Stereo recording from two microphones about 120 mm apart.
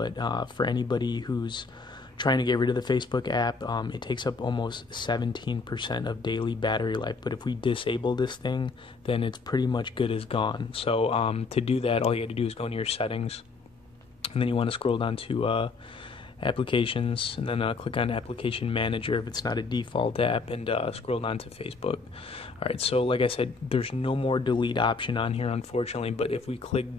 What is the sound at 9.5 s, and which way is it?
Speech, 35° left (ahead or behind).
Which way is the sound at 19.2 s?
35° left (ahead or behind).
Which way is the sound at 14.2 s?
50° left (ahead or behind).